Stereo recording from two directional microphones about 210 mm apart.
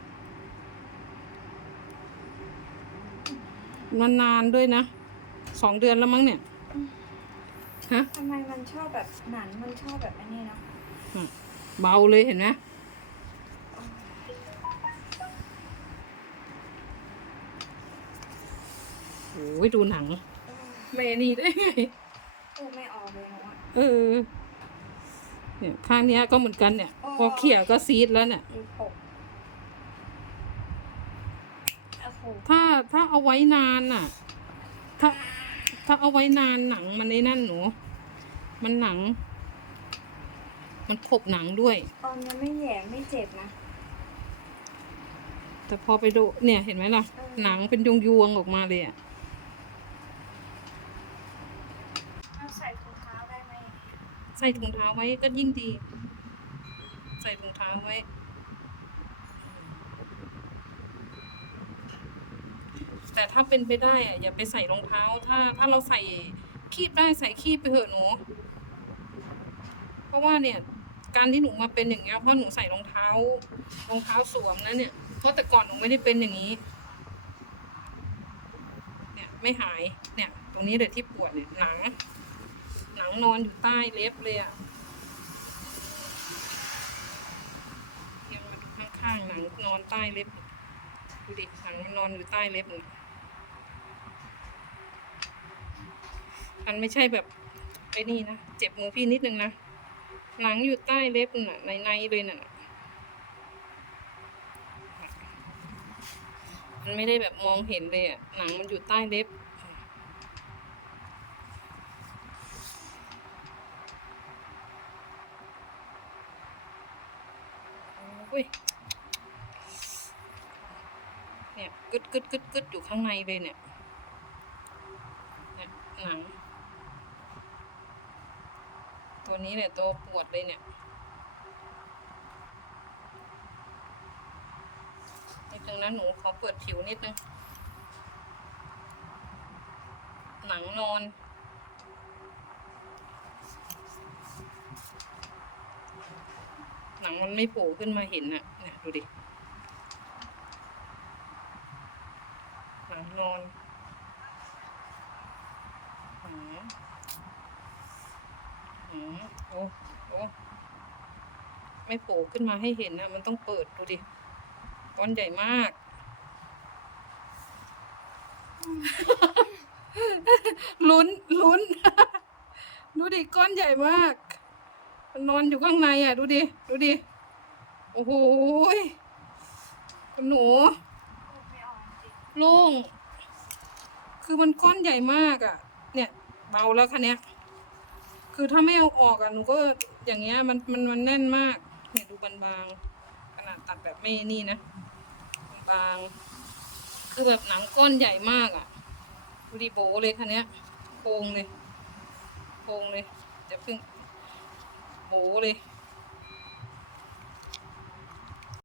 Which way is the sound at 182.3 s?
55° right (ahead or behind).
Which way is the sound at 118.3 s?
50° right (ahead or behind).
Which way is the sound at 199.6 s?
60° right (ahead or behind).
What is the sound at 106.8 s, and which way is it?
Speech, 55° right (ahead or behind).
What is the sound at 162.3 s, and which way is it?
Speech, 50° right (ahead or behind).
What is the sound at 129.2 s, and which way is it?
Speech, 55° right (ahead or behind).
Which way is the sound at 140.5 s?
55° right (ahead or behind).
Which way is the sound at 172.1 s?
60° right (ahead or behind).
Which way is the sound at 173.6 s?
60° right (ahead or behind).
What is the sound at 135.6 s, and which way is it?
Speech, 55° right (ahead or behind).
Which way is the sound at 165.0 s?
55° right (ahead or behind).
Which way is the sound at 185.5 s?
55° right (ahead or behind).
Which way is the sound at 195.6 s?
60° right (ahead or behind).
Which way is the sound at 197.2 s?
55° right (ahead or behind).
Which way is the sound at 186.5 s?
60° right (ahead or behind).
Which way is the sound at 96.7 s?
55° right (ahead or behind).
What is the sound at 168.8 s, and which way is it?
A woman's voice, 55° right (ahead or behind).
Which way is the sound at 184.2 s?
65° right (ahead or behind).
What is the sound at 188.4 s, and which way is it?
Speech, 60° right (ahead or behind).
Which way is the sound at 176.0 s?
55° right (ahead or behind).